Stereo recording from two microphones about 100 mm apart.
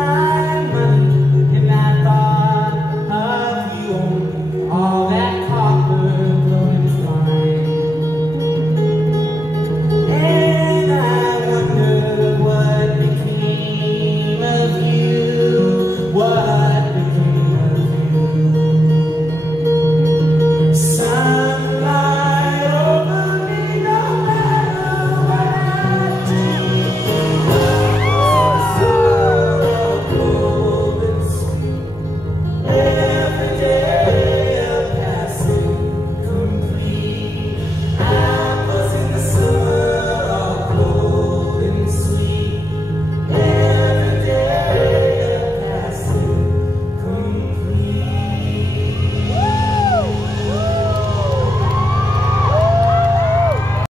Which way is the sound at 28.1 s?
10° left (ahead or behind).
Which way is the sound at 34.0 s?
30° right (ahead or behind).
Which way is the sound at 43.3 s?
30° right (ahead or behind).